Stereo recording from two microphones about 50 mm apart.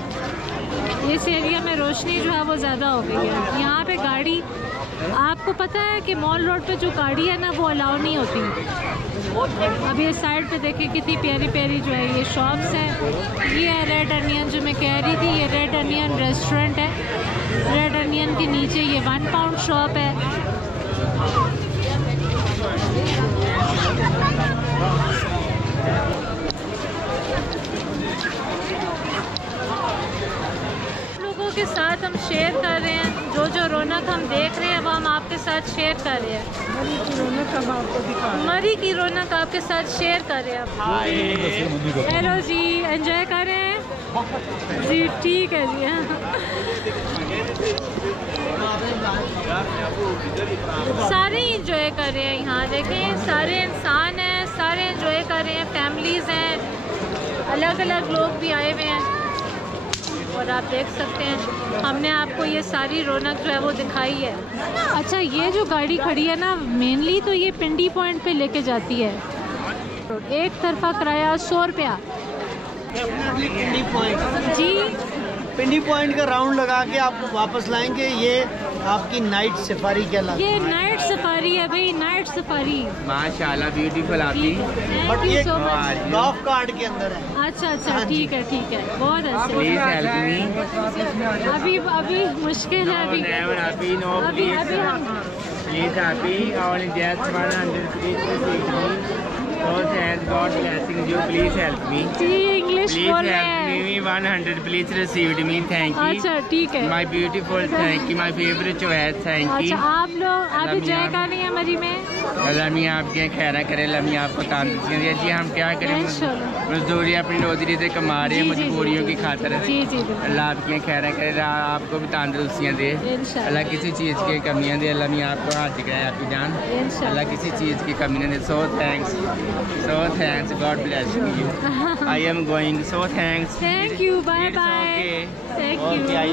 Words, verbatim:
इस एरिया में रोशनी जो है वो ज़्यादा हो गई है। यहाँ पे गाड़ी, आपको पता है कि मॉल रोड पे जो गाड़ी है ना वो अलाउ नहीं होती। अब ये साइड पे देखिए कितनी प्यारी प्यारी जो है ये शॉप्स हैं। ये है रेड अनियन जो मैं कह रही थी, ये रेड अनियन रेस्टोरेंट है। रेड अनियन के नीचे ये वन पाउंड शॉप है। लोगों के साथ हम शेयर कर रहे हैं, जो जो रौनक हम देख रहे हैं वो हम आपके साथ शेयर कर रहे हैं। मरी की रौनक हम आपको दिखा रहे हैं। मरी की रौनक आपके साथ शेयर कर रहे हैं। हेलो जी, एंजॉय कर रहे हैं जी? ठीक है जी। सारे ही इंजॉय कर रहे हैं। यहाँ देखें सारे इंसान हैं, सारे इंजॉय कर रहे हैं, फैमिलीज़ हैं, अलग अलग लोग भी आए हुए हैं। और आप देख सकते हैं हमने आपको ये सारी रौनक जो है वो दिखाई है। अच्छा, ये जो गाड़ी खड़ी है ना, मेनली तो ये पिंडी पॉइंट पे लेके जाती है। एक तरफा किराया सौ रुपया जी। पिंडी पॉइंट का राउंड लगा के आप वापस लाएंगे। ये आपकी नाइट सफारी कहलाती है। ये नाइट सफारी है भाई, नाइट सफारी। माशाल्लाह ब्यूटीफुल आती है। बट ये गॉल्फ कार्ट के अंदर है। अच्छा अच्छा, ठीक है ठीक है, बहुत अच्छा। अभी अभी मुश्किल है अभी अभी अभी हम प्लीज हैप्पी और just one hundred please God has God blessing you. Please help me. Ji English बोल रहे हैं। Please help me. one hundred please received me. Thank you. अच्छा ठीक है। My beautiful thank you. My favorite choice thank you. अच्छा, आप लोग अभी जय का नहीं है मरी में? अल्लाह आपके खैर करे, अल्लाह आपको तंदुरुस्ती दे। जी हम क्या करें, मजदूरी अपनी रोजी से कमा रहे हैं मजबूरियों की खातिर। जी जी अल्लाह आपकी खैर करे, आपको भी तंदुरुस्तियाँ दे। अल्लाह किसी चीज़ की कमियाँ दे, अल्लाह आपको हाथ कराए आपकी जान। अल्लाह किसी चीज़ की कमी नहीं दे। So thanks, so thanks, God bless you. I am going, so thanks. Thank you, bye bye. Okay. Thank you. Okay,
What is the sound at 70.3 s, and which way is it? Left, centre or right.
A woman's voice, centre.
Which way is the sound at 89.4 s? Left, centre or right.
Right.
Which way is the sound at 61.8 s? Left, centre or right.
Centre.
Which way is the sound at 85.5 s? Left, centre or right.
Right.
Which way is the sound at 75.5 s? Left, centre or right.
Centre.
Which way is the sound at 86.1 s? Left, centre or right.
Centre.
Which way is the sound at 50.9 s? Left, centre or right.
Centre.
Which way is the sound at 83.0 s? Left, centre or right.
Centre.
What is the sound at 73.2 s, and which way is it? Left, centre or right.
Speech, centre.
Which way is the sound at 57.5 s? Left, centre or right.
Centre.